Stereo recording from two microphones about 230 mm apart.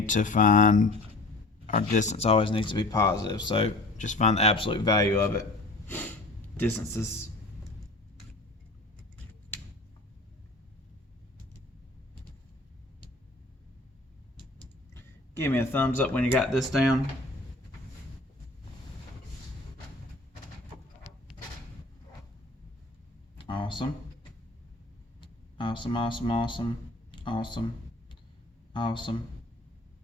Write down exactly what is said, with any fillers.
to find our distance always needs to be positive. So just find the absolute value of it. Distances. Give me a thumbs up when you got this down. Awesome. Awesome, awesome, awesome, awesome, awesome.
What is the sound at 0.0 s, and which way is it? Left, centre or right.
Speech, left.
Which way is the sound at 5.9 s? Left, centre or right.
Centre.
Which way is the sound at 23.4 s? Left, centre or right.
Left.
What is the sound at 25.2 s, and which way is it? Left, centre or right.
Speech, left.